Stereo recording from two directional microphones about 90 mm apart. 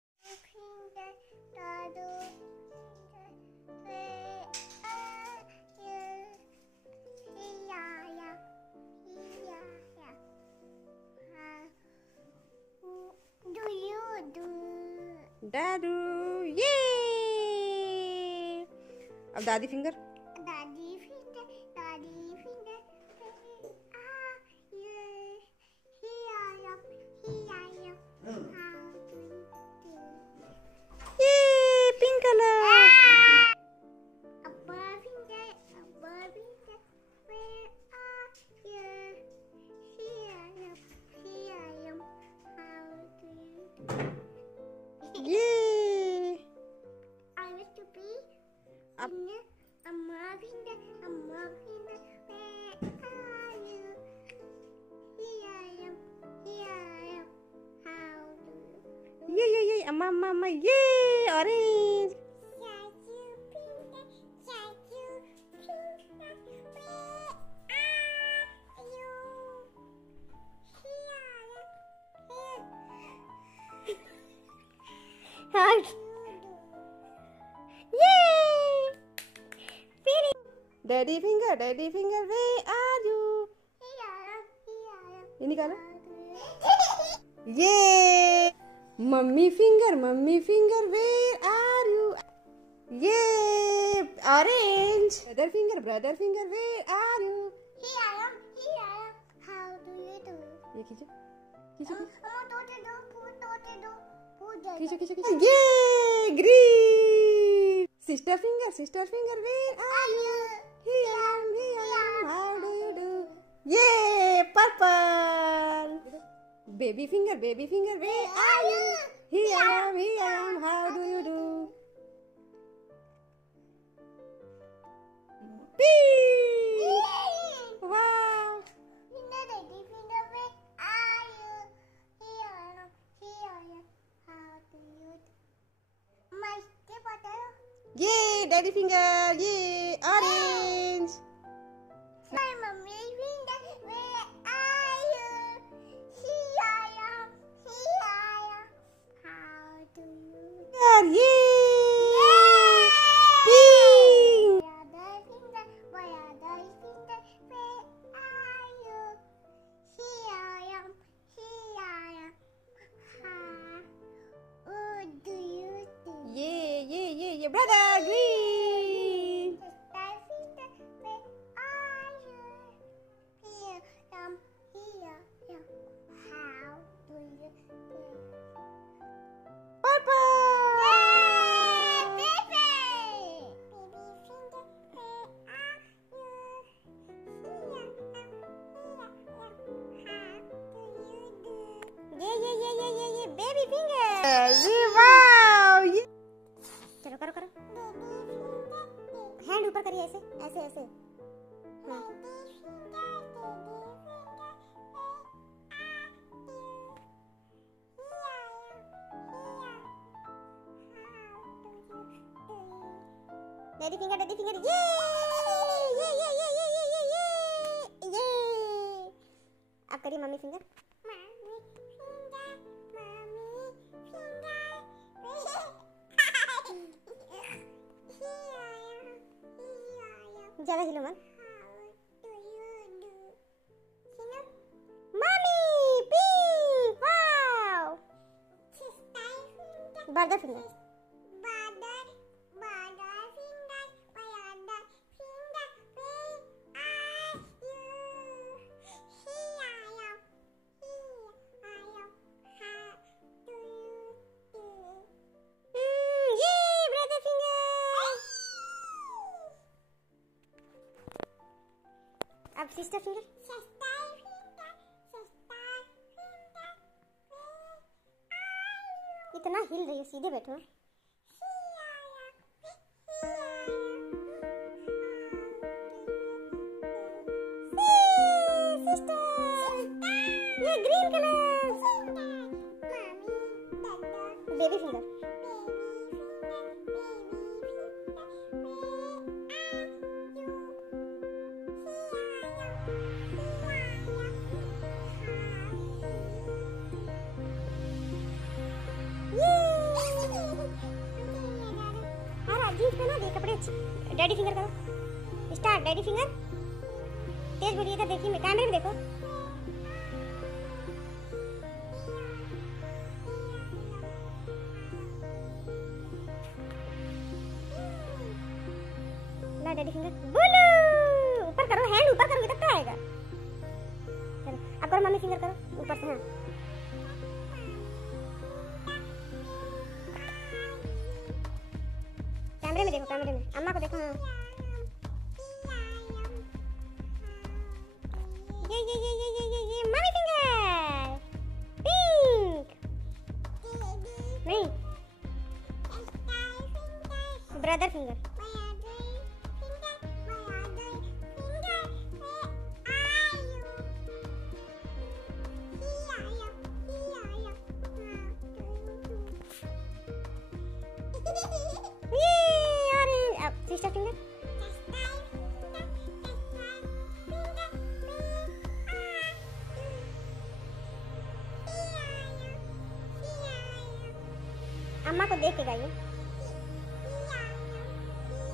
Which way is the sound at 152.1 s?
30° left (ahead or behind).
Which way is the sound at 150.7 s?
45° right (ahead or behind).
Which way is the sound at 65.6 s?
15° left (ahead or behind).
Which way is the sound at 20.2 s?
5° left (ahead or behind).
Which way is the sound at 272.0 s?
20° left (ahead or behind).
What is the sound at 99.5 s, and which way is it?
Music, 40° left (ahead or behind).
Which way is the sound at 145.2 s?
35° left (ahead or behind).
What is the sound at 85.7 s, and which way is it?
Music, 20° left (ahead or behind).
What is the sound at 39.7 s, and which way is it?
Music, 20° left (ahead or behind).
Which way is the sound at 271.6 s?
35° left (ahead or behind).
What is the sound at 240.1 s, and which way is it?
A child's voice, 40° right (ahead or behind).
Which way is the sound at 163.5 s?
25° left (ahead or behind).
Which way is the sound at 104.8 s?
60° right (ahead or behind).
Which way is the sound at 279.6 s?
15° left (ahead or behind).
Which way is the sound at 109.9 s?
50° left (ahead or behind).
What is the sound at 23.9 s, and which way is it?
Child singing, 15° left (ahead or behind).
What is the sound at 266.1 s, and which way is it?
Music, 20° left (ahead or behind).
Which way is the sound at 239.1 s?
Centre (ahead or behind).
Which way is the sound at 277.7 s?
30° right (ahead or behind).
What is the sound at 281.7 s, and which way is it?
Dog, 20° left (ahead or behind).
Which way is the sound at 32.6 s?
10° left (ahead or behind).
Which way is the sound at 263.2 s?
15° left (ahead or behind).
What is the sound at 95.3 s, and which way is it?
A child's voice, 75° right (ahead or behind).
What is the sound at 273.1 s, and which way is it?
Music, 20° left (ahead or behind).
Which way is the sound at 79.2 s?
5° left (ahead or behind).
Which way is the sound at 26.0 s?
25° left (ahead or behind).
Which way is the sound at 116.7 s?
85° right.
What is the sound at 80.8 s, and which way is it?
Speech, 40° right (ahead or behind).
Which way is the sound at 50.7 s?
20° left (ahead or behind).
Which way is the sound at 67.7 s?
20° left (ahead or behind).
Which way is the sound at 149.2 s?
20° left (ahead or behind).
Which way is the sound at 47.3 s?
15° left (ahead or behind).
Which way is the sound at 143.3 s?
40° left (ahead or behind).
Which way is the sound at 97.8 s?
65° left (ahead or behind).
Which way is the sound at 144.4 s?
20° left (ahead or behind).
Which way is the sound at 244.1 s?
15° left (ahead or behind).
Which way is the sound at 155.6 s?
20° left (ahead or behind).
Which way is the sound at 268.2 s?
10° left (ahead or behind).